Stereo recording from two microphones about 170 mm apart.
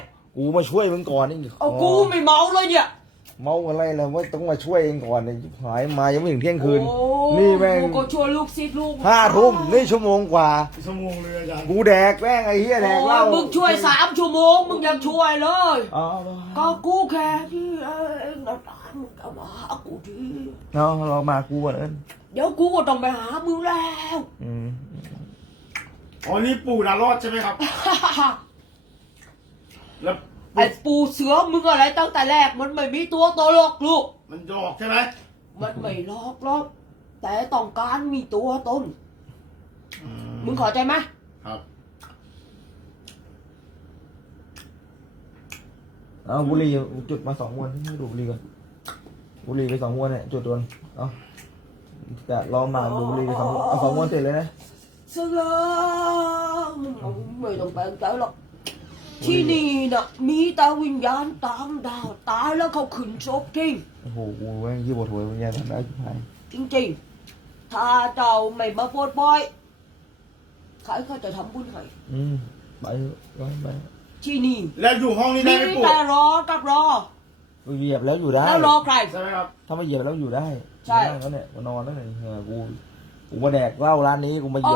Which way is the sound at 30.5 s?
20° left (ahead or behind).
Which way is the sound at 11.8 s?
15° left (ahead or behind).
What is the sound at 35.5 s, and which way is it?
Speech, 25° left (ahead or behind).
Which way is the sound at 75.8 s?
20° left (ahead or behind).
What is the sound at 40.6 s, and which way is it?
Speech, 15° left (ahead or behind).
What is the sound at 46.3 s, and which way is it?
A woman's voice, 25° left (ahead or behind).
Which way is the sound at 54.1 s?
30° left (ahead or behind).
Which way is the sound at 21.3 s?
15° left (ahead or behind).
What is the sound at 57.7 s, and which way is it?
A woman's voice, 20° left (ahead or behind).